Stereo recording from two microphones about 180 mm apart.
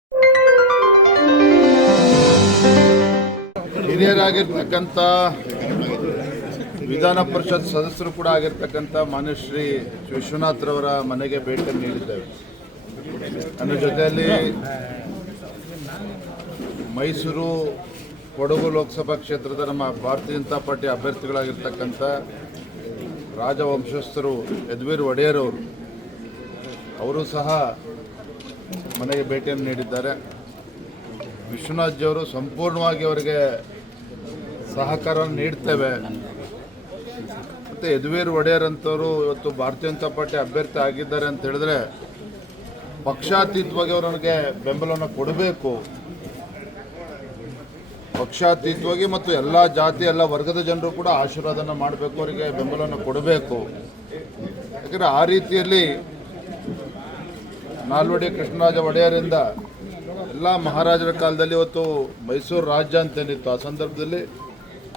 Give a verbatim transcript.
ಹಿರಿಯರಾಗಿರ್ತಕ್ಕಂಥ ವಿಧಾನ ಪರಿಷತ್ ಸದಸ್ಯರು ಕೂಡ ಆಗಿರ್ತಕ್ಕಂಥ ಮಾನ್ಯ ಶ್ರೀ ವಿಶ್ವನಾಥ್ರವರ ಮನೆಗೆ ಭೇಟಿ ನೀಡಿದ್ದೇವೆ. ನನ್ನ ಜೊತೆಯಲ್ಲಿ ಮೈಸೂರು ಕೊಡಗು ಲೋಕಸಭಾ ಕ್ಷೇತ್ರದ ನಮ್ಮ ಭಾರತೀಯ ಜನತಾ ಪಾರ್ಟಿ ಅಭ್ಯರ್ಥಿಗಳಾಗಿರ್ತಕ್ಕಂಥ ರಾಜವಂಶಸ್ಥರು ಯದುವೀರ್ ಒಡೆಯರವರು ಅವರು ಸಹ ಮನೆಗೆ ಭೇಟಿಯನ್ನು ನೀಡಿದ್ದಾರೆ. ವಿಶ್ವನಾಥ್ಜಿಯವರು ಸಂಪೂರ್ಣವಾಗಿ ಅವರಿಗೆ ಸಹಕಾರವನ್ನು ನೀಡ್ತೇವೆ. ಮತ್ತು ಯದುವೀರ್ ಒಡೆಯರ್ ಅಂತವರು ಇವತ್ತು ಭಾರತೀಯ ಜನತಾ ಪಾರ್ಟಿ ಅಭ್ಯರ್ಥಿ ಆಗಿದ್ದಾರೆ ಅಂತ ಹೇಳಿದ್ರೆ ಪಕ್ಷಾತೀತವಾಗಿ ಅವರಿಗೆ ಬೆಂಬಲವನ್ನು ಕೊಡಬೇಕು. ಪಕ್ಷಾತೀತವಾಗಿ ಮತ್ತು ಎಲ್ಲ ಜಾತಿ ಎಲ್ಲ ವರ್ಗದ ಜನರು ಕೂಡ ಆಶೀರ್ವಾದನ ಮಾಡಬೇಕು, ಅವರಿಗೆ ಬೆಂಬಲವನ್ನು ಕೊಡಬೇಕು. ಯಾಕಂದರೆ ಆ ರೀತಿಯಲ್ಲಿ ನಾಲ್ವಡಿ ಕೃಷ್ಣರಾಜ ಒಡೆಯರಿಂದ ಎಲ್ಲ ಮಹಾರಾಜರ ಕಾಲದಲ್ಲಿ ಇವತ್ತು ಮೈಸೂರು ರಾಜ್ಯ ಅಂತೇನಿತ್ತು, ಆ ಸಂದರ್ಭದಲ್ಲಿ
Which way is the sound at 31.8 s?
5° left (ahead or behind).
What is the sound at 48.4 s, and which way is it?
A man's voice, 35° left (ahead or behind).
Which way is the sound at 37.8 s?
10° left (ahead or behind).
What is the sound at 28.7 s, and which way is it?
Speech, 45° left (ahead or behind).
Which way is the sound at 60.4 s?
35° left (ahead or behind).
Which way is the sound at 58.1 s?
35° left (ahead or behind).